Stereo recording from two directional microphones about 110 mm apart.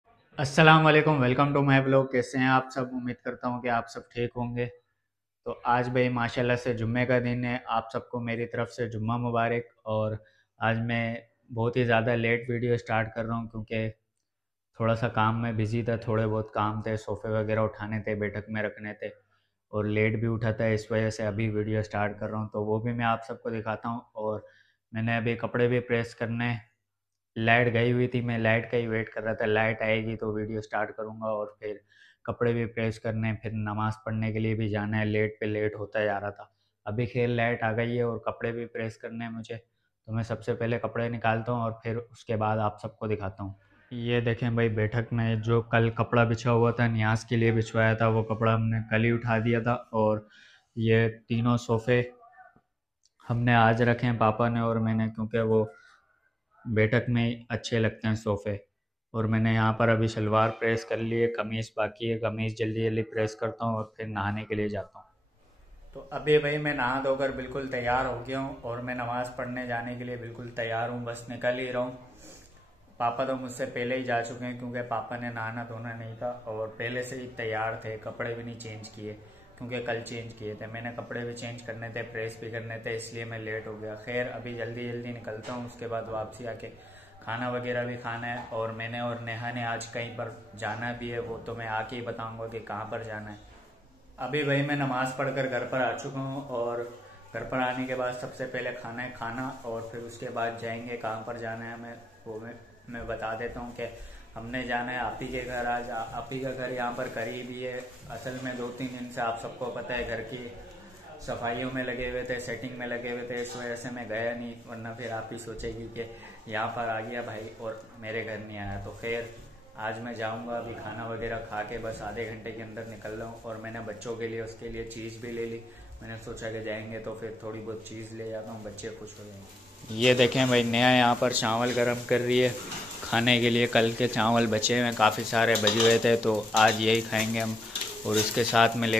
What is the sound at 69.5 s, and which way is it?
Speech, 20° right (ahead or behind).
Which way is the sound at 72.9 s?
15° right (ahead or behind).